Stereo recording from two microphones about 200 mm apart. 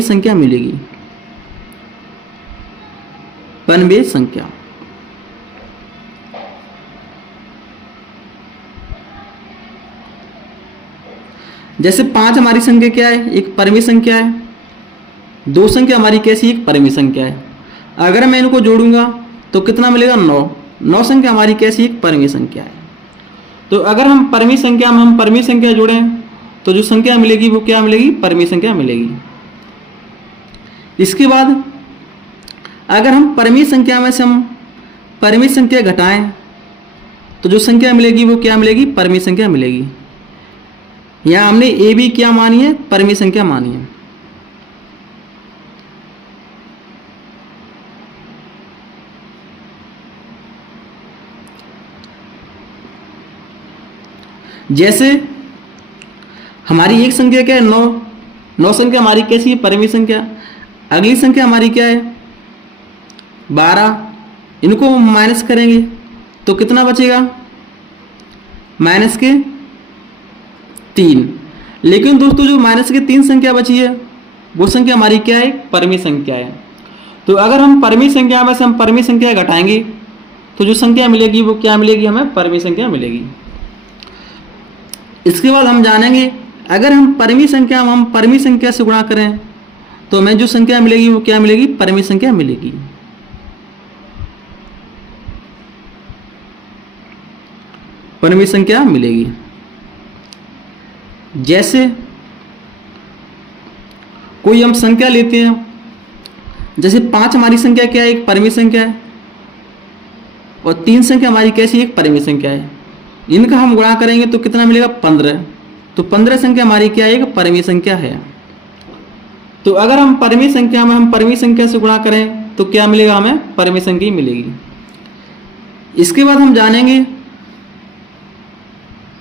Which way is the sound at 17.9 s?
50° right (ahead or behind).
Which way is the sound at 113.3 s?
50° right (ahead or behind).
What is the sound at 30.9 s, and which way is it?
Speech, 50° right (ahead or behind).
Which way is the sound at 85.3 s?
45° right (ahead or behind).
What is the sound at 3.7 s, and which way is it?
A man's voice, 50° right (ahead or behind).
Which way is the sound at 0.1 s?
50° right (ahead or behind).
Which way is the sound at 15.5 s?
50° right (ahead or behind).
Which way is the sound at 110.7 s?
50° right (ahead or behind).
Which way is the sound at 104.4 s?
50° right (ahead or behind).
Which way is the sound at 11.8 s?
50° right (ahead or behind).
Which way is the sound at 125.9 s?
45° right (ahead or behind).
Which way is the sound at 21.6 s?
50° right (ahead or behind).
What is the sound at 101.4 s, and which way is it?
A man's voice, 50° right (ahead or behind).